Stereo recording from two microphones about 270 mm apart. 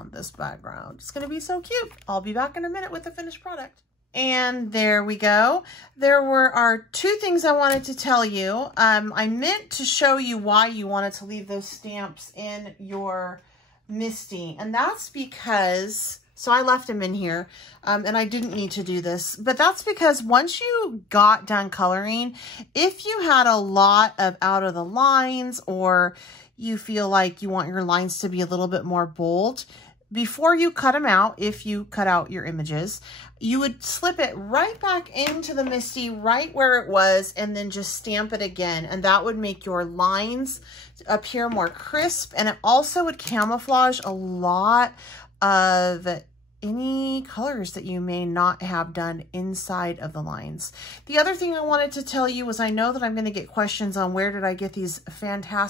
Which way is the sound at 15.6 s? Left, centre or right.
Centre.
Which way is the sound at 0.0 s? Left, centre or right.
Centre.